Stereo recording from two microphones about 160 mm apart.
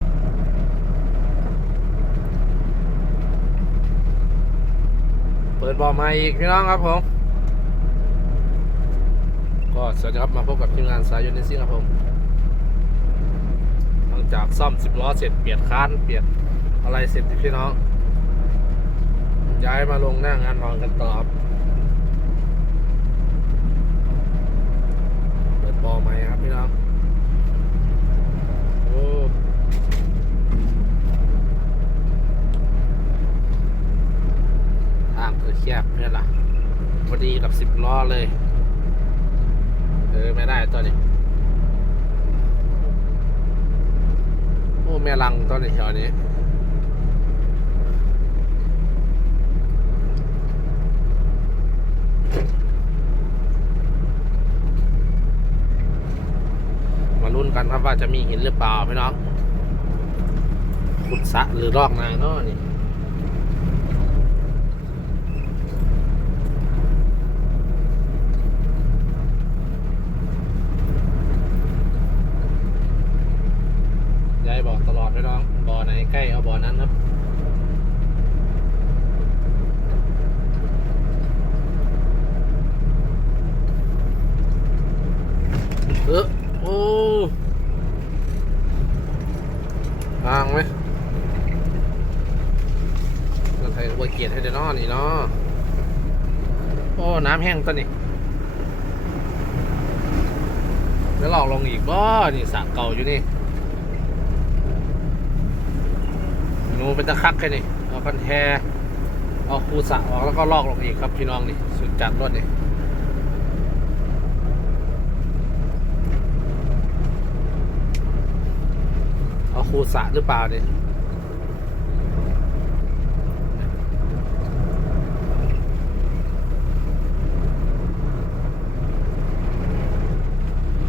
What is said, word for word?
เปิดบอมมาอีกพี่น้องครับผมก็สวัสดีครับมาพบกับทีมงานสายยนต์เนซี่ครับผมหลังจากซ่อมสิบล้อเสร็จเปลี่ยนคานเปลี่ยนอะไรเสร็จพี่น้องย้ายมาลงหน้างานนอนกันต่อครับเปิดบอมมาครับพี่น้องโอ้ทางคือแคบนี่แหละพอดีกับสิบล้อเลยเออไม่ได้ตัวนี้โอ้แม่ลังตัวนี้แถวนี้มาลุ้นกันครับว่าจะมีหินหรือเปล่าพี่น้องขุดสระหรือลอกนาเนาะนี่บอกตลอดพี่น้องบ่อไหนใกล้เอาบ่อนั้นครับเออโอ้ทางไหมเราใส่อุบัติเหตุให้เดี๋ยวน้อนี่เนาะโอ้น้ำแห้งต้นนี่แล้วหลอกลงอีกบ่นี่สระเก่าอยู่นี่นูเป็นตะคักแค่นี้เอาคันแทเอาคูสะออกแล้วก็ลอกลงอีกครับพี่น้องนี่สุดจัดรถนี่เอาคูสะหรือเปล่านี่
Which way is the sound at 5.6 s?
20° left (ahead or behind).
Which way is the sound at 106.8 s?
10° left (ahead or behind).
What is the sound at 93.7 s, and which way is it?
Speech, 20° left (ahead or behind).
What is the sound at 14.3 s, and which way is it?
Speech, 15° left (ahead or behind).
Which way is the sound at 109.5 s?
30° left (ahead or behind).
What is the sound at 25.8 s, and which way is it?
Vehicle, 20° left (ahead or behind).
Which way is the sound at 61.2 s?
15° left (ahead or behind).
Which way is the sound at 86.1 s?
30° left (ahead or behind).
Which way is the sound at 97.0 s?
Centre (ahead or behind).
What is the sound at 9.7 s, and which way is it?
Speech, 30° left (ahead or behind).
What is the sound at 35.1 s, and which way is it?
Vehicle, 20° left (ahead or behind).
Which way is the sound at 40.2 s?
20° left (ahead or behind).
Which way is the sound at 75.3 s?
45° left (ahead or behind).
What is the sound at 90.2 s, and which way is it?
Speech, 20° left (ahead or behind).